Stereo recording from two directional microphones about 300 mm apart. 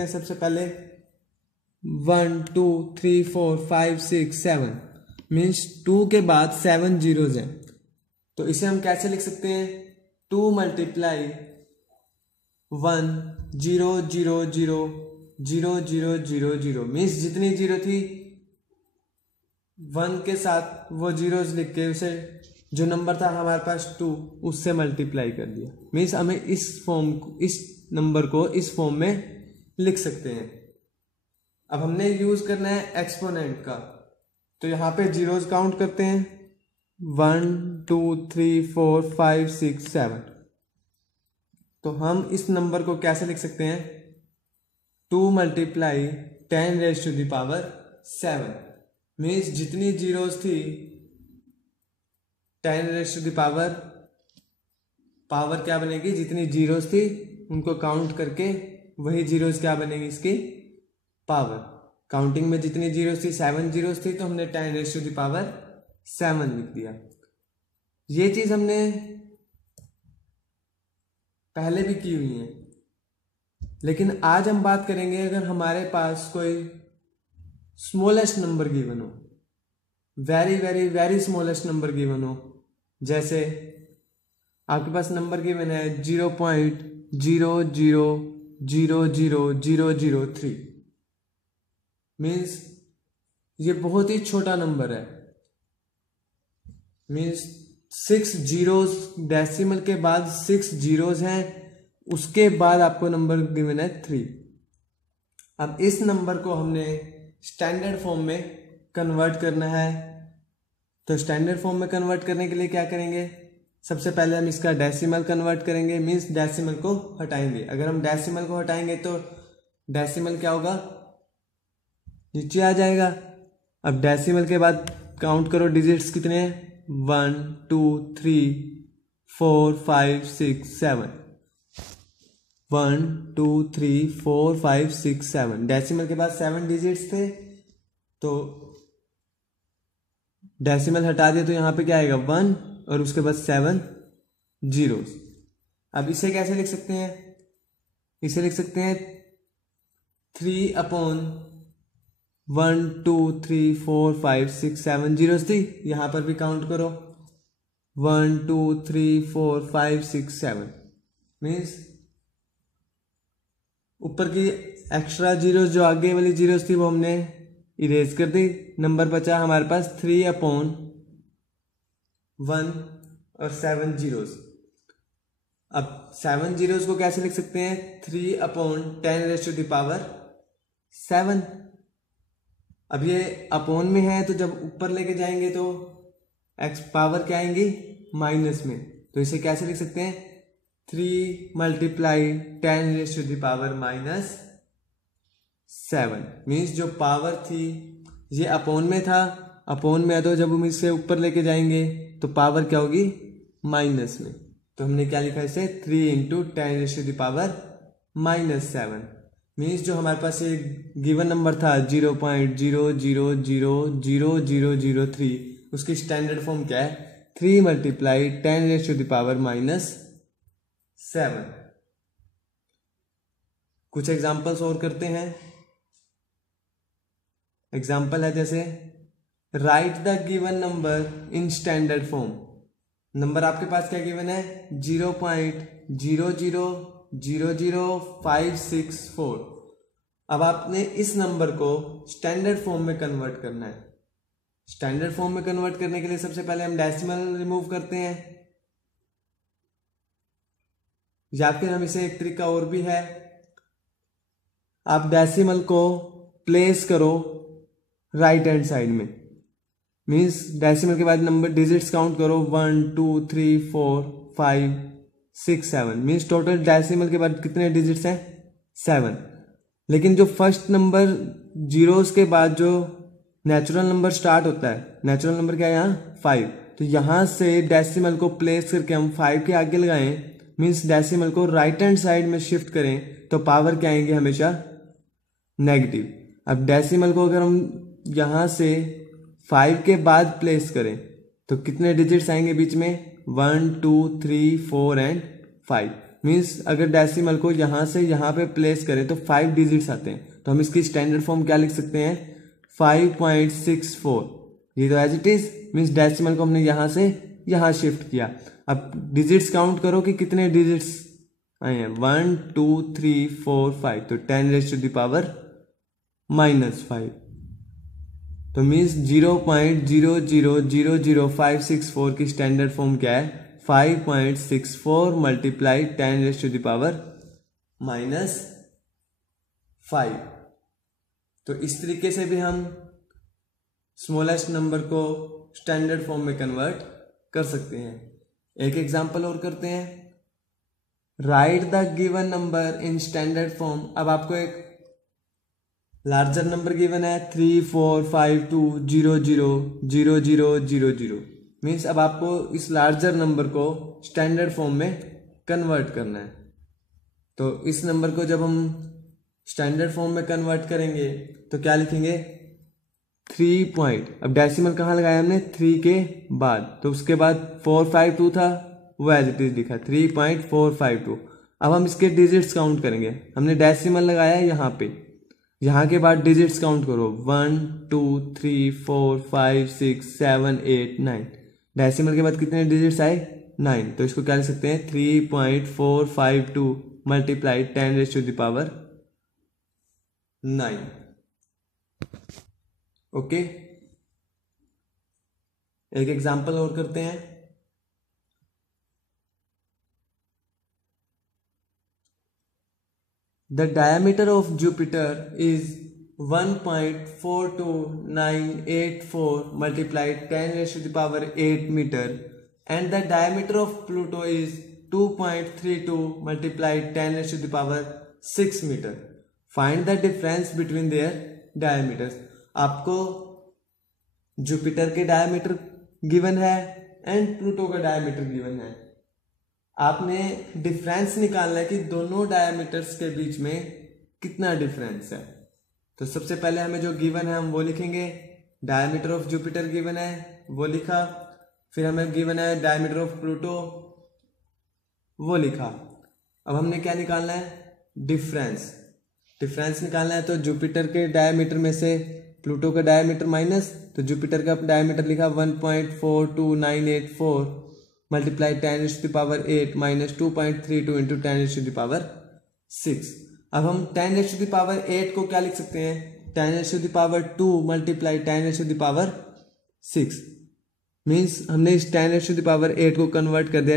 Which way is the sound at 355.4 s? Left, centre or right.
Centre.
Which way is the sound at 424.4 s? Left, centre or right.
Centre.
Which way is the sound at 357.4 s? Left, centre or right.
Centre.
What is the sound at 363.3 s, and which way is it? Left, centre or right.
Speech, centre.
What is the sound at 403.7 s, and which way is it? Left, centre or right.
A man's voice, centre.